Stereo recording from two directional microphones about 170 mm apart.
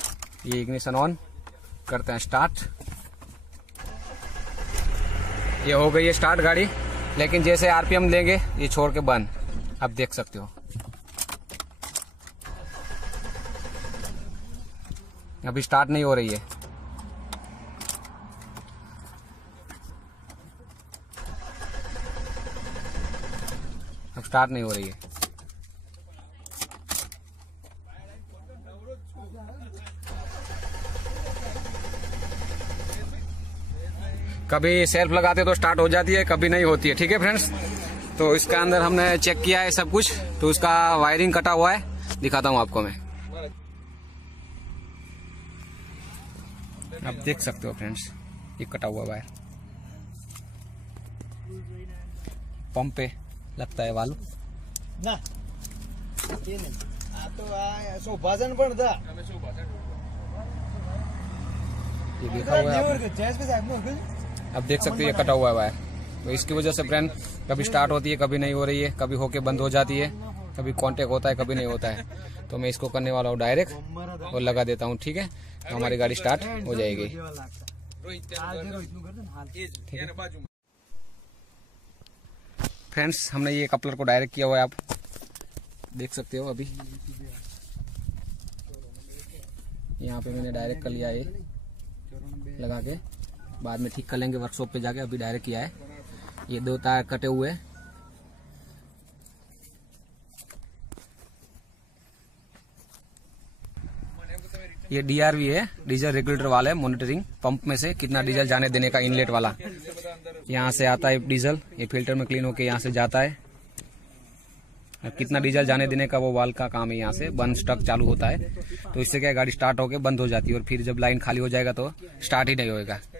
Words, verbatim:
ये ignition on करते हैं, स्टार्ट। ये हो गई है स्टार्ट गाड़ी, लेकिन जैसे आरपीएम लेंगे ये छोड़ के बंद, आप देख सकते हो। अभी स्टार्ट नहीं हो रही है। अब स्टार्ट नहीं हो रही है। कभी सेल्फ लगाते तो स्टार्ट हो जाती है, कभी नहीं होती है। ठीक है फ्रेंड्स, तो इसका अंदर हमने चेक किया है सब कुछ, तो उसका वायरिंग कटा हुआ है, दिखाता हूँ आपको मैं। आप देख सकते हो फ्रेंड्स, ये कटा हुआ वायर पंप पे लगता है वाल्व ना, तो वजन पण था ये देखा हुआ है। अब देख सकते हो ये कटा हुआ है वायर, तो इसकी वजह से फ्रेंड कभी स्टार्ट होती है, कभी नहीं हो रही है, कभी होके बंद हो जाती है, कभी कांटेक्ट होता है, कभी नहीं होता है। तो मैं इसको करने वाला हूँ डायरेक्ट और लगा देता हूँ। ठीक है, तो हमारी गाड़ी स्टार्ट हो जाएगी। फ्रेंड्स, हमने ये कपलर को डायरेक्ट किया हुआ है, आप देख सकते हो। अभी यहाँ पे मैंने डायरेक्ट कर लिया है, लगा के बाद में ठीक कर लेंगे वर्कशॉप पे जाके। अभी डायरेक्ट किया है। ये दो तार कटे हुए हैं, ये डीआरवी है, डीजल रेगुलेटर वाला है, मॉनिटरिंग पंप में से कितना डीजल जाने देने का, इनलेट वाला। यहाँ से आता है डीजल, ये फिल्टर में क्लीन होके यहाँ से जाता है, कितना डीजल जाने देने का वो वाल्व का काम है। यहाँ से बंद स्टक चालू होता है, तो इससे क्या गाड़ी स्टार्ट होके बंद हो जाती है, और फिर जब लाइन खाली हो जाएगा तो स्टार्ट ही नहीं होएगा।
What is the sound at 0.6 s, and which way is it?
Speech, 5° left (ahead or behind).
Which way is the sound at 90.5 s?
20° right (ahead or behind).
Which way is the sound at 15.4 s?
5° left (ahead or behind).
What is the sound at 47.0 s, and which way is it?
Speech, 10° right (ahead or behind).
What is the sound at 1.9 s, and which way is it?
Speech, centre (ahead or behind).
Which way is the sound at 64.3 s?
10° right (ahead or behind).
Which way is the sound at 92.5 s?
20° right (ahead or behind).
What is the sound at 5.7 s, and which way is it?
Speech, 5° left (ahead or behind).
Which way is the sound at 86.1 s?
25° right (ahead or behind).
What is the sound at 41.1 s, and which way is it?
Speech, centre (ahead or behind).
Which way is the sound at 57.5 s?
50° right (ahead or behind).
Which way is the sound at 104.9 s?
10° right (ahead or behind).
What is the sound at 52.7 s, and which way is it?
Speech, centre (ahead or behind).